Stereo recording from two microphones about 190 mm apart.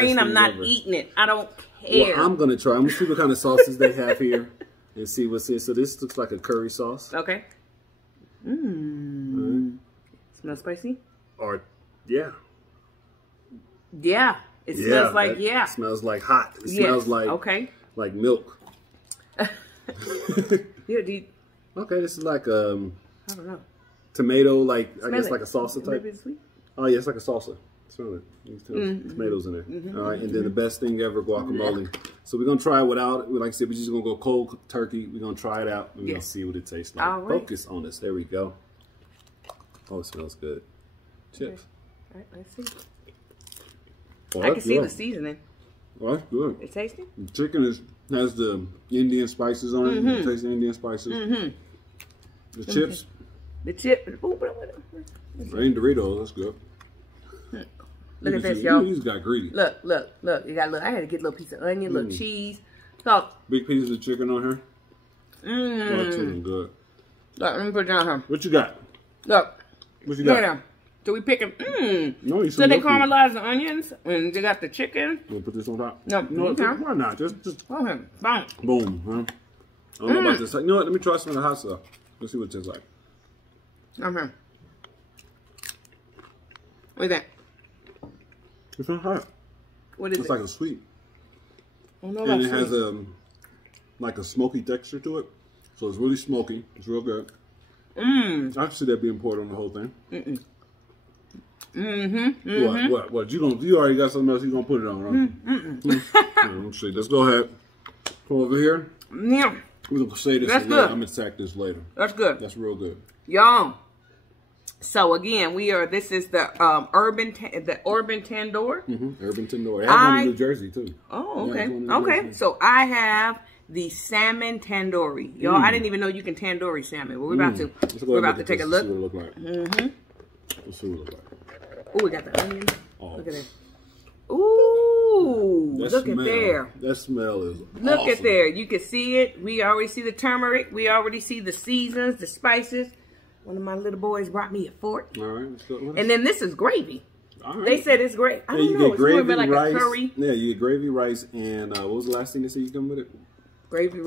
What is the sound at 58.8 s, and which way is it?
Speech, 25° right (ahead or behind).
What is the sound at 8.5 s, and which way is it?
Speech, 10° left (ahead or behind).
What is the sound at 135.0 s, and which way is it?
Dog, 30° left (ahead or behind).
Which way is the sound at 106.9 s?
15° right (ahead or behind).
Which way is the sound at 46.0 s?
25° right (ahead or behind).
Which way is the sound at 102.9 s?
10° right (ahead or behind).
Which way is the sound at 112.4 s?
25° right (ahead or behind).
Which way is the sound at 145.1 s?
20° right (ahead or behind).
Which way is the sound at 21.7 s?
20° right (ahead or behind).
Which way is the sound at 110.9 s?
20° right (ahead or behind).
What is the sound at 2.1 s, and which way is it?
Speech, 25° right (ahead or behind).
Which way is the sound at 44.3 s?
5° left (ahead or behind).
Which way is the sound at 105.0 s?
10° left (ahead or behind).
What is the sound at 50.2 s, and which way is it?
Speech, 20° right (ahead or behind).